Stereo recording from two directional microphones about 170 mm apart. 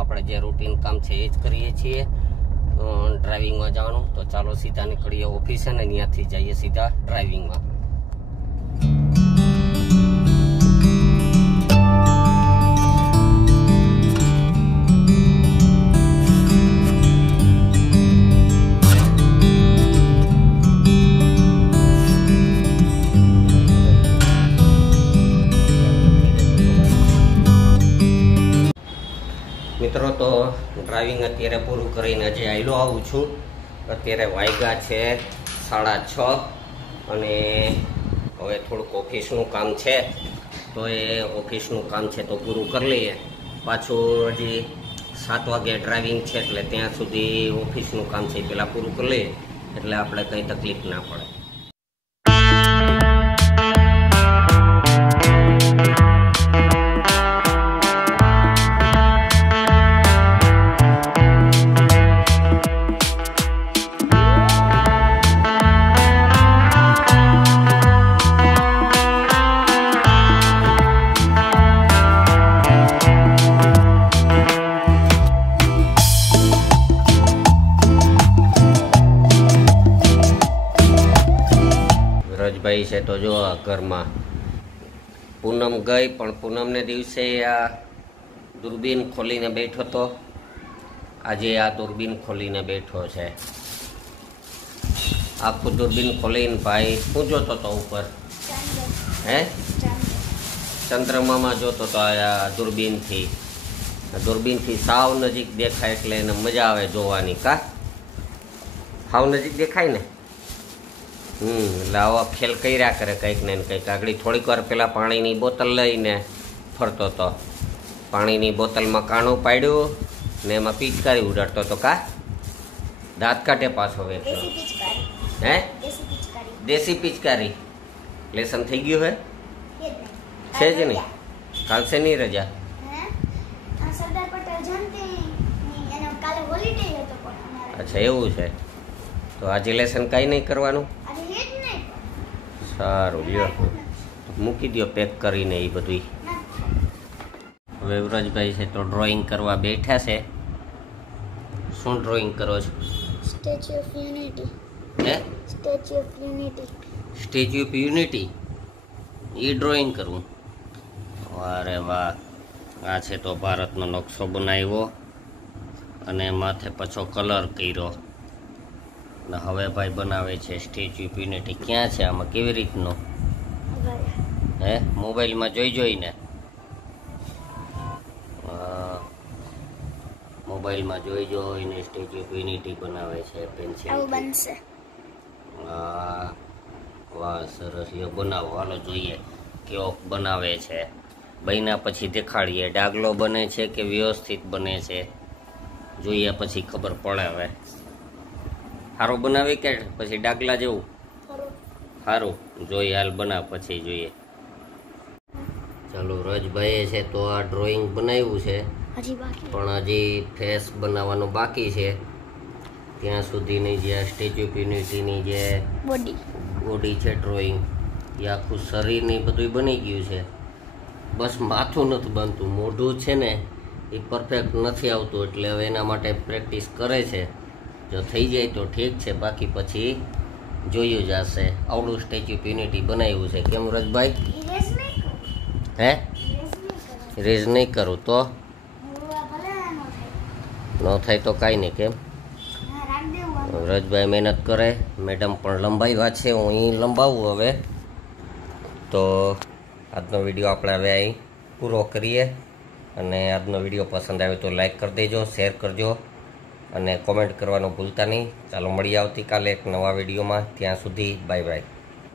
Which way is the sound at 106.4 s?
5° right (ahead or behind).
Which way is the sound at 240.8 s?
5° left (ahead or behind).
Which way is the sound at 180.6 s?
5° right (ahead or behind).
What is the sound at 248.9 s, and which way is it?
Speech, 5° left (ahead or behind).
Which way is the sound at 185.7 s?
25° right (ahead or behind).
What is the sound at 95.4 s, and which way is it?
Speech, 5° left (ahead or behind).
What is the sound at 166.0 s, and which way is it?
Speech, centre (ahead or behind).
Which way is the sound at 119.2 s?
Centre (ahead or behind).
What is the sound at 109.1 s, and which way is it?
Speech, centre (ahead or behind).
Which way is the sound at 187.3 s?
Centre (ahead or behind).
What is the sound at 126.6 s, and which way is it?
A man's voice, 5° left (ahead or behind).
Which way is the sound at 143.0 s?
10° left (ahead or behind).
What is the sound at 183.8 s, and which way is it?
A woman's voice, 50° left (ahead or behind).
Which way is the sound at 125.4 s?
5° left (ahead or behind).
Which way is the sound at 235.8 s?
Centre (ahead or behind).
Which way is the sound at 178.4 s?
10° left (ahead or behind).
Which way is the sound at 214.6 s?
10° right (ahead or behind).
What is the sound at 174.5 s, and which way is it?
Speech, 5° left (ahead or behind).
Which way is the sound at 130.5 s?
10° left (ahead or behind).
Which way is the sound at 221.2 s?
10° right (ahead or behind).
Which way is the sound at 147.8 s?
10° left (ahead or behind).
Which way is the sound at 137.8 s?
5° left (ahead or behind).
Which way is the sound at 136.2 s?
10° left (ahead or behind).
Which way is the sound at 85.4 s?
5° left (ahead or behind).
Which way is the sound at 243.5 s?
10° left (ahead or behind).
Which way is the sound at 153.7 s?
30° left (ahead or behind).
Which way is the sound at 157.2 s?
Centre (ahead or behind).